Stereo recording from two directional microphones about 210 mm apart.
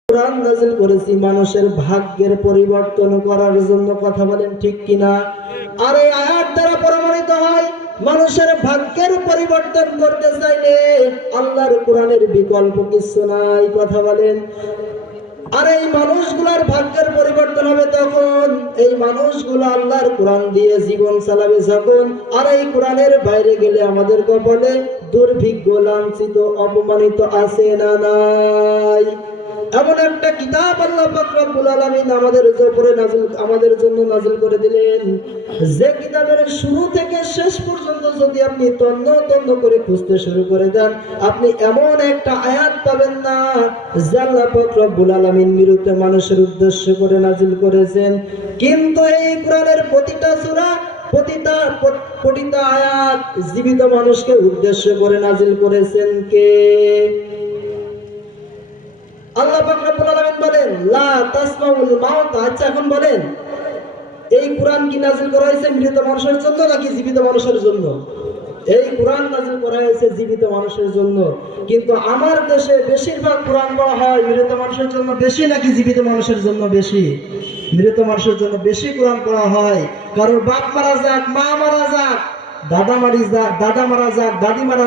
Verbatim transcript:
কোরআন নাযিল করেছি মানুষের ভাগ্যের পরিবর্তন করার জন্য। কথা বলেন ঠিক কিনা? আর এই আয়াত দ্বারা প্রমাণিত হয় মানুষের ভাগ্যের পরিবর্তন করতে চাইলে আল্লাহর কোরআনের বিকল্প কিছু নাই। কথা বলেন। আর এই মানুষগুলোর ভাগ্যের পরিবর্তন হবে তখন এই মানুষগুলো আল্লাহর কোরআন দিয়ে জীবন চালাবে যখন। আর এই কোরআনের বাইরে গেলে আমাদের কপালে দুর্ভিক্ষ, লাঞ্ছিত, অপমানিত আছে না নাই? এমন একটা কিতাব আল্লাহ পাক রব্বুল আলামিন আমাদের উপরে নাযিল আমাদের জন্য নাযিল করে দিলেন, যে কিতাবের শুরু থেকে শেষ পর্যন্ত যদি আপনি তন্ন তন্ন করে খুঁজতে শুরু করে দেন আপনি এমন একটা আয়াত পাবেন না যা আল্লাহ পাক রব্বুল আলামিন বিরুদ্ধে মানুষের উদ্দেশ্য করে নাযিল করেছেন। কিন্তু এই কোরআনের প্রতিটা সূরা, প্রতিটা প্রতিটা আয়াত জীবিত মানুষকে উদ্দেশ্য করে নাযিল করেছেন কে? আল্লাহ পাক রব্বুল আলামিন বলেন লা তাসমাউল মাউত। আচ্ছা এখন বলেন এই কোরআন কি নাযিল করা হয়েছে মৃত মানুষের জন্য নাকি জীবিত মানুষের জন্য? এই কোরআন নাযিল করা হয়েছে জীবিত মানুষের জন্য। কিন্তু আমার দেশে বেশিরভাগ কোরআন পড়া হয় মৃত মানুষের জন্য বেশি নাকি জীবিত মানুষের জন্য বেশি? মৃত মানুষের জন্য বেশি কোরআন পড়া হয়। কারোর বাপ মারা যাক, মা মারা যাক, দাদা মারি যাক, দাদা মারা যাক, দাদি মারা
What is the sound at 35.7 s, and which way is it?
A man's voice, 55° left (ahead or behind).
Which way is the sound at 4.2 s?
60° left (ahead or behind).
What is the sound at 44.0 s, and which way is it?
A man's voice, 55° left (ahead or behind).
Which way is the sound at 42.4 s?
60° left (ahead or behind).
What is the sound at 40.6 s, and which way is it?
A man's voice, 55° left (ahead or behind).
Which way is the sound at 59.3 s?
60° left (ahead or behind).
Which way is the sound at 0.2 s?
60° left (ahead or behind).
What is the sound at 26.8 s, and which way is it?
A man's voice, 60° left (ahead or behind).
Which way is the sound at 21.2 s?
55° left (ahead or behind).